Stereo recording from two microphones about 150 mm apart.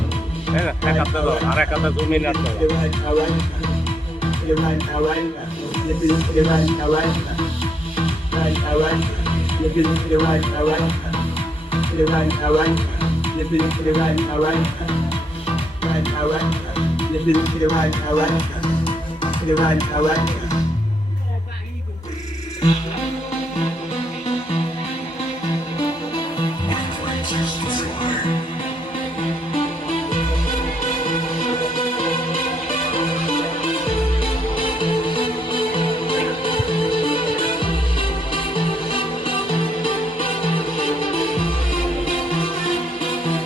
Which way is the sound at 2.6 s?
40° left (ahead or behind).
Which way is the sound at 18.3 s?
30° left (ahead or behind).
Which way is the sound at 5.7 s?
35° left (ahead or behind).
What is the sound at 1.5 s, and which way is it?
Speech, 5° right (ahead or behind).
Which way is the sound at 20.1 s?
25° left (ahead or behind).